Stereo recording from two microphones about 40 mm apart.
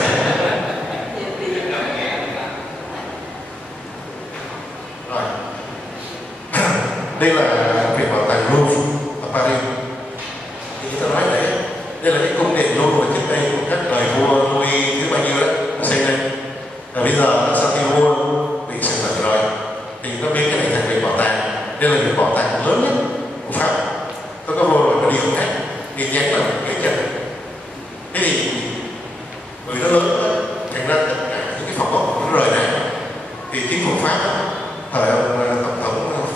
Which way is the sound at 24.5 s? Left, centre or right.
Left.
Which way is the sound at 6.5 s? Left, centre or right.
Left.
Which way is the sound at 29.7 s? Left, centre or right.
Left.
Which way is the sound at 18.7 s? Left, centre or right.
Left.